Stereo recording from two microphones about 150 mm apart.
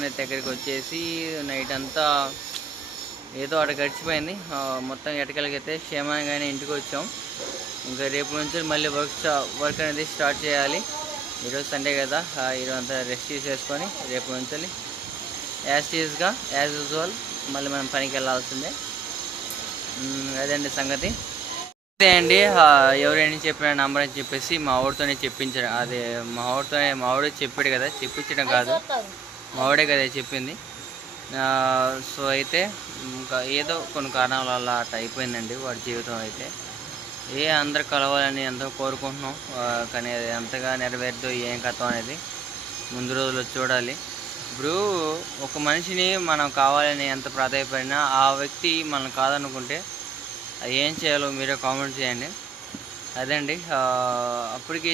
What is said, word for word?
దగ్గరికి వచ్చేసి నైట్ అంతా ఏదో అక్కడ గడిచిపోయింది. మొత్తం ఎటకలకైతే క్షేమంగానే ఇంటికి వచ్చాం. ఇంకా రేపు నుంచి మళ్ళీ వర్క్ వర్క్ అనేది స్టార్ట్ చేయాలి. ఈరోజు సండే కదా, ఈరోజు అంతా రెస్ట్ చేసేసుకొని రేపు నుంచి యాజ్ టీజ్గా యాజ్ యూజువల్ మళ్ళీ మనం పనికి వెళ్ళాల్సిందే. అదండి సంగతి. అదే అండి, ఎవరైనా చెప్పిన నంబర్ అని చెప్పేసి మా ఆవిడతోనే చెప్పించారు. అదే మా ఆవిడతోనే మా ఆవిడ చెప్పాడు కదా, చెప్పించడం కాదు మా ఆవిడే కదా చెప్పింది. సో అయితే ఇంకా ఏదో కొన్ని కారణాల వల్ల అట్లా అయిపోయిందండి వాడి జీవితం. అయితే ఏ అందరు కలవాలని ఎంతో కోరుకుంటున్నాం, కానీ అది ఎంతగా నెరవేరుతో ఏం కథ అనేది ముందు రోజుల్లో చూడాలి. ఇప్పుడు ఒక మనిషిని మనం కావాలని ఎంత ప్రాధాన్యపడినా ఆ వ్యక్తి మనం కాదనుకుంటే ఏం చేయాలో మీరే కామెంట్ చేయండి. అదండి, అప్పటికి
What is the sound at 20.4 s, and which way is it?
Speech, 5° right (ahead or behind).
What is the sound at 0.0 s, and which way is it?
Speech, centre (ahead or behind).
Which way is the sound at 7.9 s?
Centre (ahead or behind).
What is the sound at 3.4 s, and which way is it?
Speech, centre (ahead or behind).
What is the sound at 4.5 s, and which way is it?
Speech, 15° right (ahead or behind).